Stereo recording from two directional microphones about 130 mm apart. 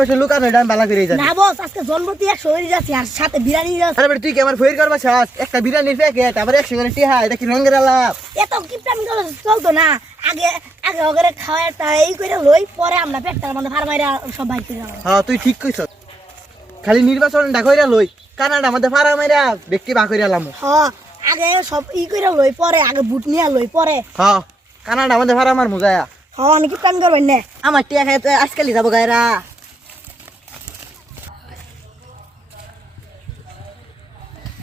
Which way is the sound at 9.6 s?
20° right (ahead or behind).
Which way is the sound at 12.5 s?
5° right (ahead or behind).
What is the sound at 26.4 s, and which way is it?
Speech, 45° right (ahead or behind).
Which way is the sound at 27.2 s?
60° right (ahead or behind).